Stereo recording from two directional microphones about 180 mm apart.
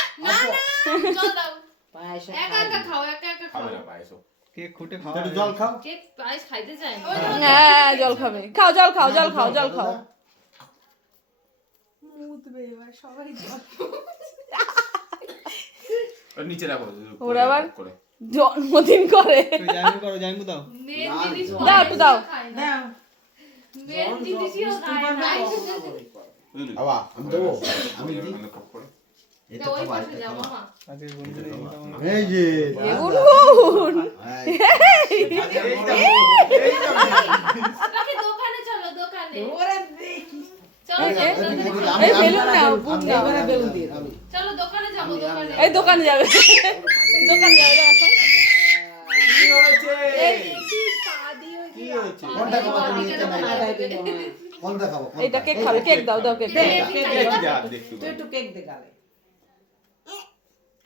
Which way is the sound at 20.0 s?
5° right (ahead or behind).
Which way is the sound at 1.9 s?
30° right (ahead or behind).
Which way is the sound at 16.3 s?
15° right (ahead or behind).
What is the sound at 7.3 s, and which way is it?
A woman's voice, 15° right (ahead or behind).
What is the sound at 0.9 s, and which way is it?
A child's voice, 15° right (ahead or behind).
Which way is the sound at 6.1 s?
35° right (ahead or behind).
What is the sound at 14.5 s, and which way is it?
Laughter, 15° right (ahead or behind).